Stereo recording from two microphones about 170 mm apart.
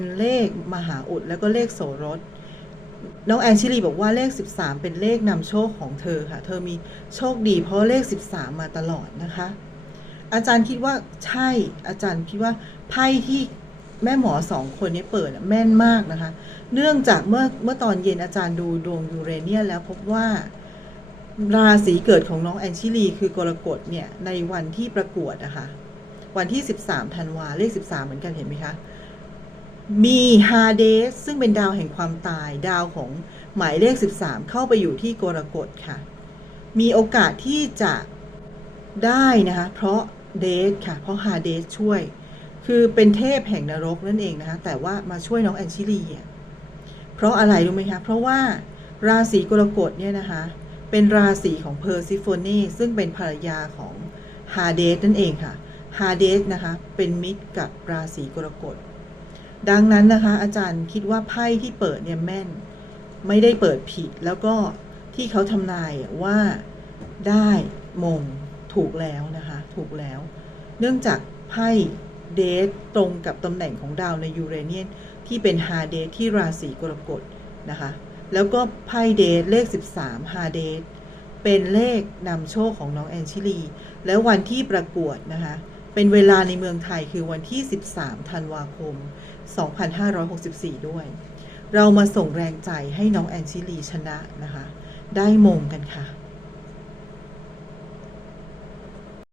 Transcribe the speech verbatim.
เลขมหาอุดแล้วก็เลขโสรสน้องแอนชิลีบอกว่าเลขสิบสามเป็นเลขนำโชคของเธอค่ะเธอมีโชคดีเพราะเลขสิบสามมาตลอดนะคะอาจารย์คิดว่าใช่อาจารย์คิดว่าไพ่ที่แม่หมอสองคนนี้เปิดแม่นมากนะคะเนื่องจากเมื่อเมื่อตอนเย็นอาจารย์ดูดวงยูเรเนียนแล้วพบว่าราศีเกิดของน้องแอนชิลีคือกรกฎเนี่ยในวันที่ประกวดนะคะวันที่สิบสามธันวาเลขสิบสามเหมือนกันเห็นไหมคะมีฮาเดสซึ่งเป็นดาวแห่งความตายดาวของหมายเลขสิบสามเข้าไปอยู่ที่กรกฎค่ะมีโอกาสที่จะได้นะคะเพราะเดสค่ะเพราะฮาเดสช่วยคือเป็นเทพแห่งนรกนั่นเองนะคะแต่ว่ามาช่วยน้องแอนชิลีเพราะอะไรรู้ไหมคะเพราะว่าราศีกรกฎเนี่ยนะคะเป็นราศีของเพอร์ซิโฟเน่ซึ่งเป็นภรรยาของฮาเดสนั่นเองค่ะฮาเดสนะคะเป็นมิตรกับราศีกรกฎดังนั้นนะคะอาจารย์คิดว่าไพ่ที่เปิดเนี่ยแม่นไม่ได้เปิดผิดแล้วก็ที่เขาทำนายว่าได้มงถูกแล้วนะคะถูกแล้วเนื่องจากไพ่เดสตรงกับตำแหน่งของดาวในยูเรเนียนที่เป็นฮาเดสที่ราศีกรกฎนะคะแล้วก็ไพ่เดสเลขสิบสามฮาเดสเป็นเลขนำโชคของน้องแอนชิลีแล้ววันที่ประกวดนะคะเป็นเวลาในเมืองไทยคือวันที่สิบสามธันวาคมสองพันห้าร้อยหกสิบสี่ด้วยเรามาส่งแรงใจให้น้องแอนชิลีชนะนะคะได้มงกันค่ะ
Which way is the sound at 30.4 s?
15° right (ahead or behind).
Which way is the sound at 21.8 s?
20° right (ahead or behind).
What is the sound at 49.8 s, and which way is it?
A woman's voice, 20° right (ahead or behind).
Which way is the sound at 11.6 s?
20° right (ahead or behind).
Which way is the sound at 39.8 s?
20° right (ahead or behind).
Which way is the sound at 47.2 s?
20° right (ahead or behind).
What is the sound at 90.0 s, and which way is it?
A woman's voice, 20° right (ahead or behind).